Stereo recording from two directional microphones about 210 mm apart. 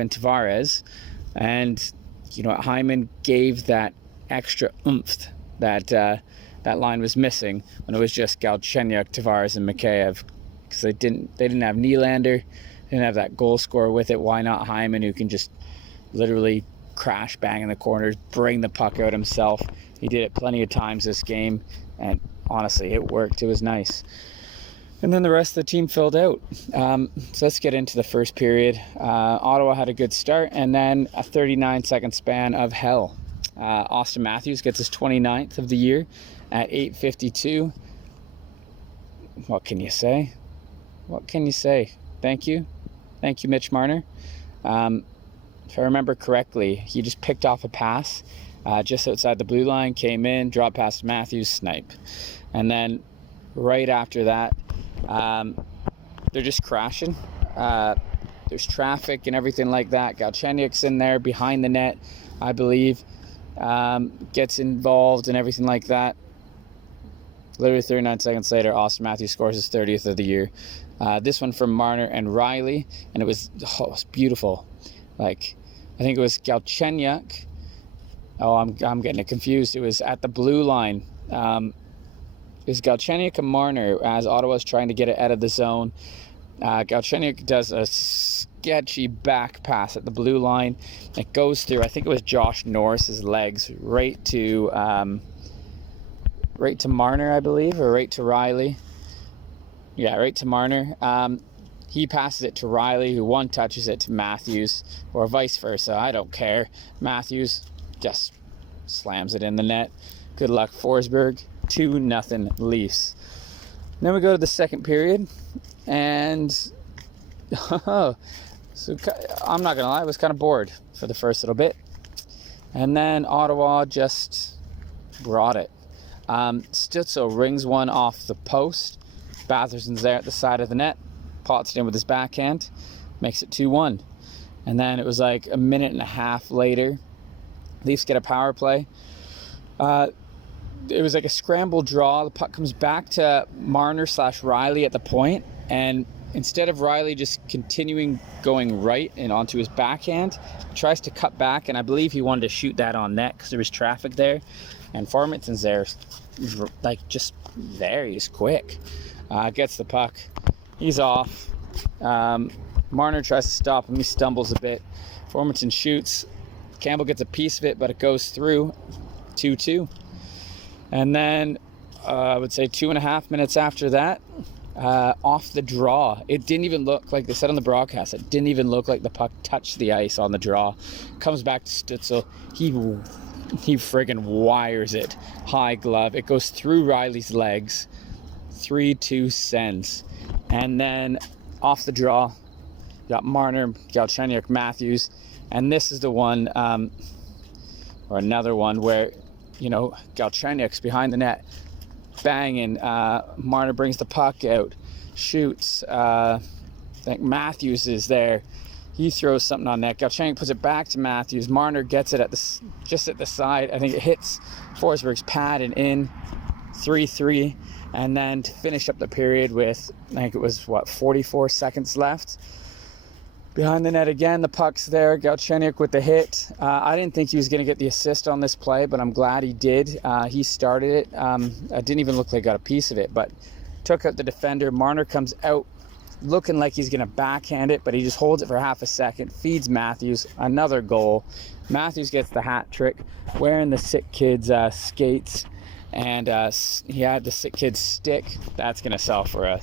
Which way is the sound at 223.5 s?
25° right (ahead or behind).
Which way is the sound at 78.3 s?
30° right (ahead or behind).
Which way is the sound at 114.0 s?
25° right (ahead or behind).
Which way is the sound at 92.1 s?
20° right (ahead or behind).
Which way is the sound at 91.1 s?
40° right (ahead or behind).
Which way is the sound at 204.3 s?
25° right (ahead or behind).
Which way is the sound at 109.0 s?
35° right (ahead or behind).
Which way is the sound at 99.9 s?
35° right (ahead or behind).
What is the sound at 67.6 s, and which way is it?
Speech, 30° right (ahead or behind).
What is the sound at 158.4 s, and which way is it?
Speech, 30° right (ahead or behind).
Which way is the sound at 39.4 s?
35° right (ahead or behind).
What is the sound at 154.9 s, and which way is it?
Speech, 20° right (ahead or behind).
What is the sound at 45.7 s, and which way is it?
Speech, 35° right (ahead or behind).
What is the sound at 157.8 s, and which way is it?
Speech, 15° right (ahead or behind).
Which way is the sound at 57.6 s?
25° right (ahead or behind).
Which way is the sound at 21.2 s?
35° right (ahead or behind).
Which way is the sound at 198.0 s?
30° right (ahead or behind).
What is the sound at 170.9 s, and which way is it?
Speech, 30° right (ahead or behind).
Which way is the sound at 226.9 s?
25° right (ahead or behind).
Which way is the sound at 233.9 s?
15° right (ahead or behind).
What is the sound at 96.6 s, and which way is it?
Speech, 20° right (ahead or behind).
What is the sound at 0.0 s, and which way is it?
Speech, 45° right (ahead or behind).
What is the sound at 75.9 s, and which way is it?
Speech, 35° right (ahead or behind).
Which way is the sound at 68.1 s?
25° right (ahead or behind).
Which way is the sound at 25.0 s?
45° right (ahead or behind).